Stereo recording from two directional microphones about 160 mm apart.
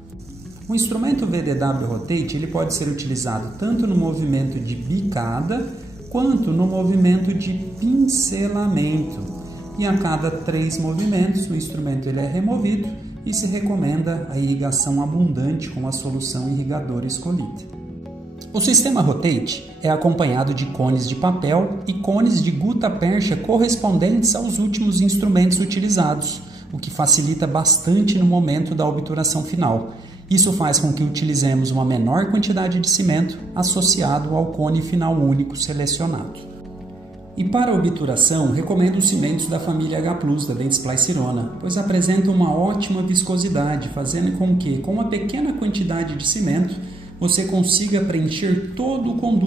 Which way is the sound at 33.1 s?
20° right (ahead or behind).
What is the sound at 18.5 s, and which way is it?
Speech, 20° right (ahead or behind).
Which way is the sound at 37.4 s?
30° right (ahead or behind).